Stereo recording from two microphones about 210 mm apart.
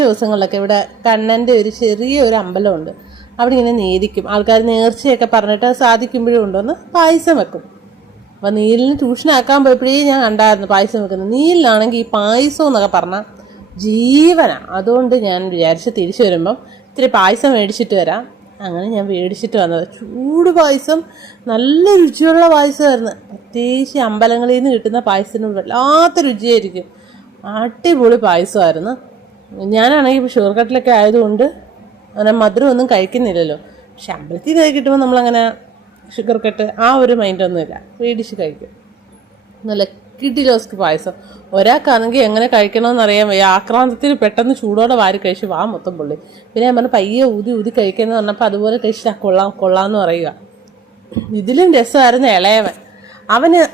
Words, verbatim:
ദിവസങ്ങളിലൊക്കെ ഇവിടെ കണ്ണൻ്റെ ഒരു ചെറിയ ഒരു അമ്പലമുണ്ട്. അവിടെ ഇങ്ങനെ നേദിക്കും. ആൾക്കാർ നേർച്ചയൊക്കെ പറഞ്ഞിട്ട് സാധിക്കുമ്പോഴും ഉണ്ടോന്ന് പായസം വെക്കും. അപ്പം നീലിന് ട്യൂഷനാക്കാൻ പോയപ്പോഴേ ഞാൻ കണ്ടായിരുന്നു പായസം വെക്കുന്നത്. നീലിനാണെങ്കിൽ ഈ പായസം എന്നൊക്കെ പറഞ്ഞാൽ ജീവനാണ്. അതുകൊണ്ട് ഞാൻ വിചാരിച്ച് തിരിച്ചു വരുമ്പം ഇത്തിരി പായസം മേടിച്ചിട്ട് വരാം. അങ്ങനെ ഞാൻ മേടിച്ചിട്ട് വന്നത് ചൂട് പായസം, നല്ല രുചിയുള്ള പായസമായിരുന്നു. പ്രത്യേകിച്ച് അമ്പലങ്ങളിൽ നിന്ന് കിട്ടുന്ന പായസത്തിന് വല്ലാത്ത രുചിയായിരിക്കും. അടിപൊളി പായസമായിരുന്നു. ഞാനാണെങ്കിൽ ഇപ്പോൾ ഷുഗർ കട്ടിലൊക്കെ ആയതുകൊണ്ട് അങ്ങനെ മധുരമൊന്നും കഴിക്കുന്നില്ലല്ലോ. പക്ഷെ അമ്പലത്തിൽ നിന്ന് കിട്ടുമ്പോൾ നമ്മളങ്ങനെ ഷുഗർ കട്ട് ആ ഒരു മൈൻഡൊന്നുമില്ല, മേടിച്ച് കഴിക്കും. നല്ല കിടിലോസ്ക്ക് പായസം. ഒരാൾക്കാണെങ്കിൽ എങ്ങനെ കഴിക്കണമെന്നറിയാൻ വയ്യ. ആക്രാന്തത്തിൽ പെട്ടെന്ന് ചൂടോടെ വാരി കഴിച്ച് വാ മൊത്തം പൊള്ളി. പിന്നെ ഞാൻ പറഞ്ഞാൽ പയ്യെ ഊതി ഊതി കഴിക്കാമെന്ന് പറഞ്ഞപ്പോൾ അതുപോലെ കഴിച്ചിട്ട് കൊള്ളാം കൊള്ളാമെന്ന് പറയുക. ഇതിലും രസമായിരുന്നു ഇളയവൻ. അവന്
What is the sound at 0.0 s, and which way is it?
Speech, 20° right (ahead or behind).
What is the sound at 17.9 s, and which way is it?
A woman's voice, 20° right (ahead or behind).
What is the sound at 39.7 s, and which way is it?
A woman's voice, 20° right (ahead or behind).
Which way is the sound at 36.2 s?
25° right (ahead or behind).